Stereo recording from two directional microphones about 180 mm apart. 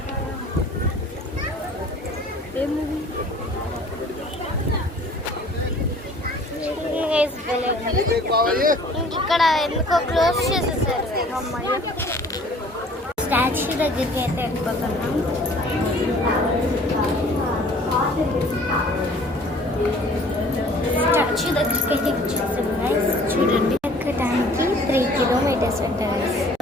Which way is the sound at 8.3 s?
55° right (ahead or behind).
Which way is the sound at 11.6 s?
15° left (ahead or behind).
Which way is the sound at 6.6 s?
5° right (ahead or behind).